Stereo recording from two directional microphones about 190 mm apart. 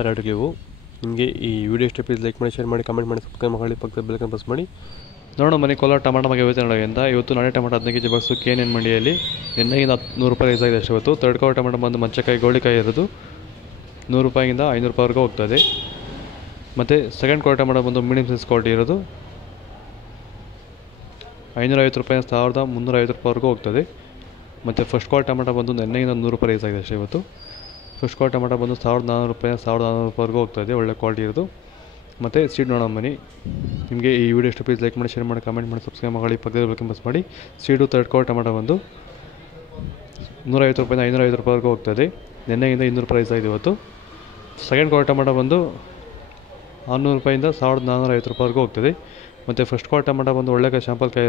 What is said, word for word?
ಅಡುಗೆ ಇವು. ನಿಮಗೆ ಈ ವಿಡಿಯೋ ಇಷ್ಟ ಪ್ಲೀಸ್ ಲೈಕ್ ಮಾಡಿ, ಶೇರ್ ಮಾಡಿ, ಕಮೆಂಟ್ ಮಾಡಿ, ಸಬ್ಸ್ಕ್ರೈಬ್ ಮಾಡಿ, ಪಕ್ಕದ ಬೆಲ್ ಐಕಾನ್ ಪ್ರೆಸ್ ಮಾಡಿ. ನೋಡೋಣ ಮನೆ ಕೋಲಾರ ಟಮಾಟೋ ಬಗ್ಗೆ ಇವತ್ತು ನೋಡೋಣ. ಇವತ್ತು ನಾಳೆ ಟಮಾಟೋ ಹದಿನೈದು K G box K N N ಮಂಡಿಯಲ್ಲಿ ನಿನ್ನೆಗಿಂತ ಹತ್ತು ನೂರು ರೂಪಾಯಿ ರೈಸ್ ಆಗಿದೆ ಅಷ್ಟು. ಇವತ್ತು ತರ್ಡ್ ಕವರ್ ಟಮಾಟೋ ಬಂದು ಮಂಚಕಾಯಿ ಗೋಳಿಕಾಯಿ ಇರೋದು ನೂರು ರೂಪಾಯಿಗಿಂತ ಐನೂರು ರೂಪಾಯಿವರೆಗೂ ಹೋಗ್ತದೆ. ಮತ್ತು ಸೆಕೆಂಡ್ ಕವರ್ ಟಮಾಟೋ ಬಂದು ಮೀಡಿಯಮ್ ಸೈಜ್ ಕ್ವಾಲಿಟಿ ಇರೋದು ಐನೂರೈವತ್ತು ರೂಪಾಯಿ ಸಾವಿರದ ಮುನ್ನೂರೈವತ್ತು ರೂಪಾಯಿವರೆಗೂ ಹೋಗ್ತದೆ. ಮತ್ತು ಫಸ್ಟ್ ಕವರ್ ಟಮಾಟೋ ಬಂದು ನೆನ್ನೆಗಿಂತ ನೂರು ರೂಪಾಯಿ ರೈಸ್ ಆಗಿದೆ ಅಷ್ಟೇ. ಇವತ್ತು ಫಸ್ಟ್ ಕವರ್ ಟಮಾಟೋ ಬಂದು ಸಾವಿರದ ನಾನ್ನೂರು ರೂಪಾಯಿ ಸಾವಿರದ ನಾನ್ನೂರು ರೂಪಾಯಿವರೆಗೂ ಹೋಗ್ತಾಯಿದೆ, ಒಳ್ಳೆ ಕ್ವಾಲಿಟಿ ಇರೋದು. ಮತ್ತು ಸೀಡ್ ನೋಡೋಣ ಬನ್ನಿ. ನಿಮಗೆ ಈ ವಿಡಿಯೋ ಇಷ್ಟ ಪ್ಲೀಸ್ ಲೈಕ್ ಮಾಡಿ, ಶೇರ್ ಮಾಡಿ, ಕಮೆಂಟ್ ಮಾಡಿ, ಸಬ್ಸ್ಕ್ರೈಬ್ ಮಾಡಿ, ಪಕ್ಕದ ಬೆಲ್ ಐಕಾನ್ ಪ್ರೆಸ್ ಮಾಡಿ. ಸೀಡು ತರ್ಡ್ ಕವರ್ ಟಮಾಟೋ ಬಂದು ನೂರೈವತ್ತು ರೂಪಾಯಿಂದ ಐನೂರೈವತ್ತು ರೂಪಾಯಿವರೆಗೂ ಹೋಗ್ತದೆ, ನೆನ್ನೆಗಿಂತ ಇನ್ನೂರು ರೂಪಾಯಿ ರೈಸ್ ಆಗಿದೆ ಇವತ್ತು. ಸೆಕೆಂಡ್ ಕವರ್ ಟಮಾಟೋ ಬಂದು ಆರುನೂರು ರೂಪಾಯಿಂದ ಸಾವಿರದ ನಾನ್ನೂರ ಐವತ್ತು ರೂಪಾಯಿವರೆಗೂ ಹೋಗ್ತದೆ. ಮತ್ತು ಫಸ್ಟ್ ಕವರ್ ಟಮಾಟೋ ಬಂದು ಒಳ್ಳೆ ಶಾಂಪಲ್ ಕಾಯಿ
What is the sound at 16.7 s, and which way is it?
Speech, 40° left (ahead or behind).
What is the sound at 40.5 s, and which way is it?
Speech, 35° left (ahead or behind).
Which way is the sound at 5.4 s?
40° left (ahead or behind).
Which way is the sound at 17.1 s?
35° left (ahead or behind).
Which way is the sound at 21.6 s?
35° left (ahead or behind).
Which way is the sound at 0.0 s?
30° left (ahead or behind).